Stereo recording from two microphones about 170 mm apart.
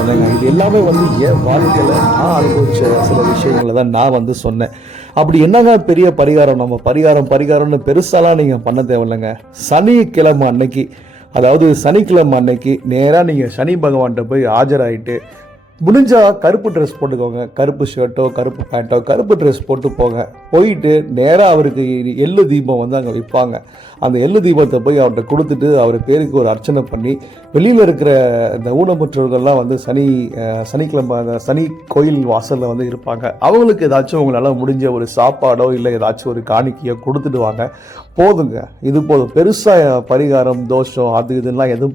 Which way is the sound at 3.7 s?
40° right (ahead or behind).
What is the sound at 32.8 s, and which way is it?
A man's voice, 5° right (ahead or behind).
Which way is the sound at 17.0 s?
30° right (ahead or behind).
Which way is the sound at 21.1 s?
30° right (ahead or behind).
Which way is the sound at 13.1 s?
10° right (ahead or behind).